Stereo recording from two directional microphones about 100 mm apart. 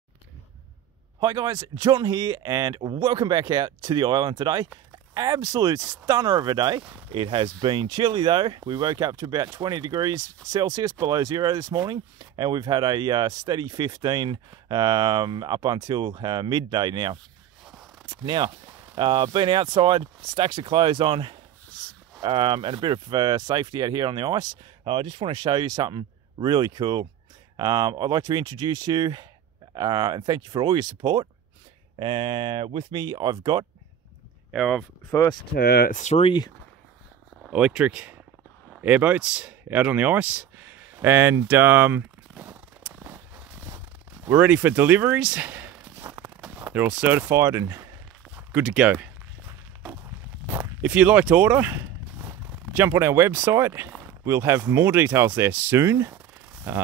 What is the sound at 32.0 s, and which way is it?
Speech, 55° right (ahead or behind).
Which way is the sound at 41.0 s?
25° right (ahead or behind).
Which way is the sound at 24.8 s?
65° right (ahead or behind).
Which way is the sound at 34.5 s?
Centre (ahead or behind).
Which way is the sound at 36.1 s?
80° left.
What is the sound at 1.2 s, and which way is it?
Speech, 40° right (ahead or behind).